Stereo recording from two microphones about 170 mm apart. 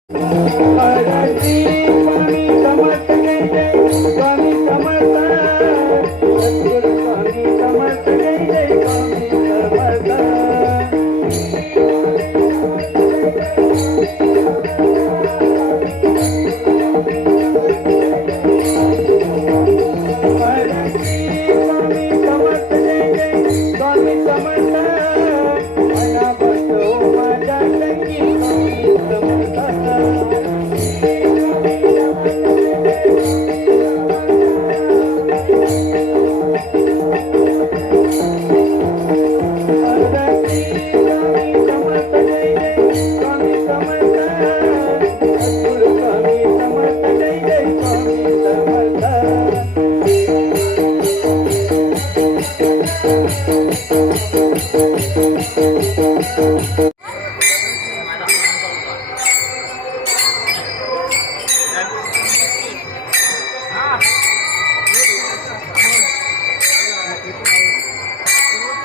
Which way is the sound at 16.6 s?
50° right (ahead or behind).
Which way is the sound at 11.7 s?
50° right (ahead or behind).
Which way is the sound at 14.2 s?
50° right (ahead or behind).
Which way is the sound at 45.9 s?
45° right (ahead or behind).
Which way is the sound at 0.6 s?
45° right (ahead or behind).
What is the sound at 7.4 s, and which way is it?
Music, 50° right (ahead or behind).